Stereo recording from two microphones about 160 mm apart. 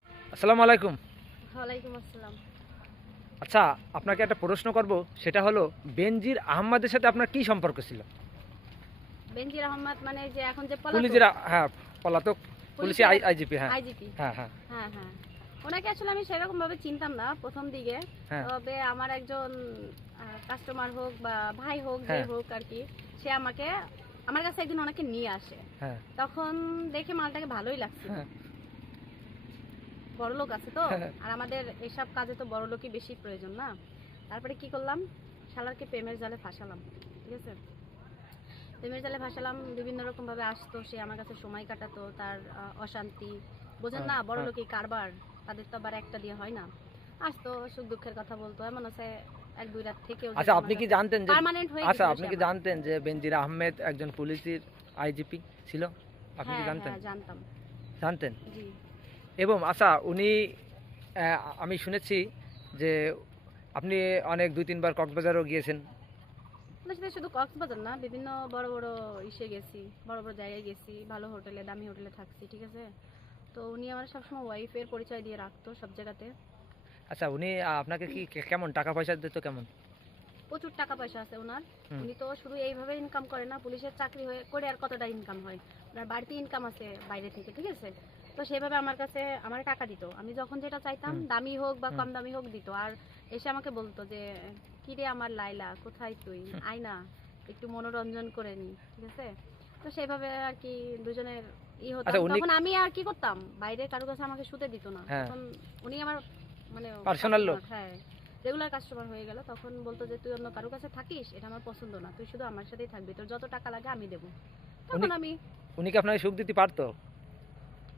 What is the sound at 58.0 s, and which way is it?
Speech, centre (ahead or behind).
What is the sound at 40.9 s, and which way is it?
Speech, 15° left (ahead or behind).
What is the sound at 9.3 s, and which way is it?
A woman's voice, 30° left (ahead or behind).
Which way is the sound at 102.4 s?
30° left (ahead or behind).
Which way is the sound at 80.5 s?
25° left (ahead or behind).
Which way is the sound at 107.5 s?
25° left (ahead or behind).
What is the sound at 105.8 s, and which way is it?
Speech, 25° left (ahead or behind).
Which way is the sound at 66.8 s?
30° left (ahead or behind).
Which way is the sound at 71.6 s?
25° left (ahead or behind).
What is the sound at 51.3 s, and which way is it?
Speech, 30° left (ahead or behind).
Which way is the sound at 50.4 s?
Centre (ahead or behind).